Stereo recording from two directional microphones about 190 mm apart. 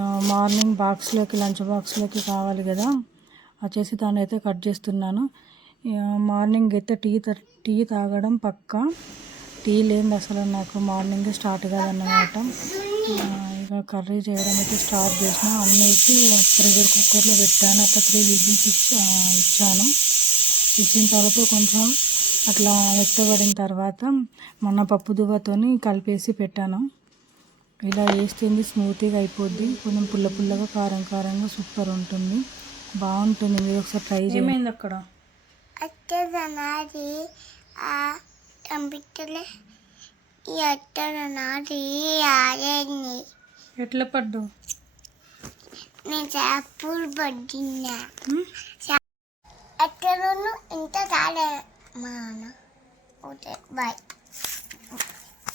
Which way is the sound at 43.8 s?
20° right (ahead or behind).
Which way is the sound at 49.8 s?
Centre (ahead or behind).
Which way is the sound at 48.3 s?
15° right (ahead or behind).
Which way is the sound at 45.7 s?
5° left (ahead or behind).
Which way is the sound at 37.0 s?
5° left (ahead or behind).